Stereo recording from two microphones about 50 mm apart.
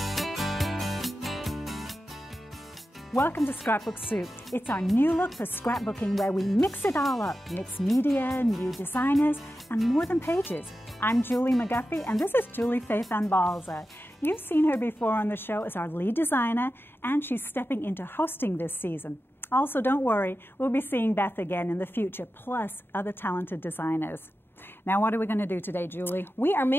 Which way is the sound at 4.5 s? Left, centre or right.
Left.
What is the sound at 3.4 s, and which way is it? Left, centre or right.
Speech, left.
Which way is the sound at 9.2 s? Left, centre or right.
Left.